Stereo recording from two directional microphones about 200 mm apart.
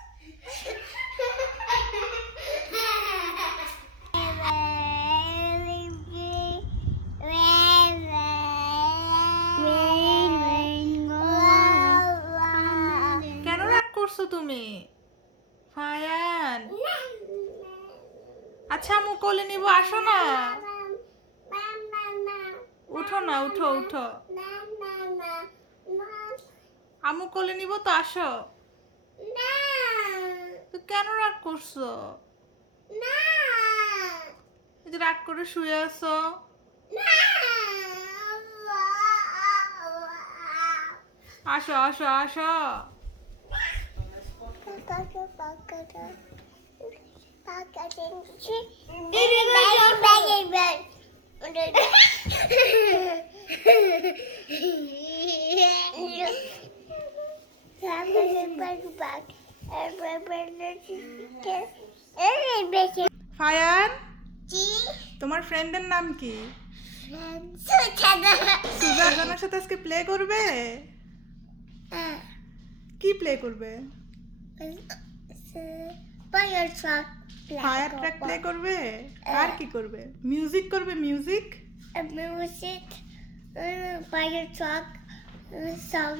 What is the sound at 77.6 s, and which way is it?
A woman's voice, 10° right (ahead or behind).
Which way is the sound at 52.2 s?
55° left (ahead or behind).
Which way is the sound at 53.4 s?
50° left (ahead or behind).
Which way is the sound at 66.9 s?
15° left (ahead or behind).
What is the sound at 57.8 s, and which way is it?
A child's voice, 5° left (ahead or behind).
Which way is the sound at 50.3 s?
5° left (ahead or behind).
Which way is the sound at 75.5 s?
10° left (ahead or behind).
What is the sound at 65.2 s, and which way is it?
A woman's voice, 10° right (ahead or behind).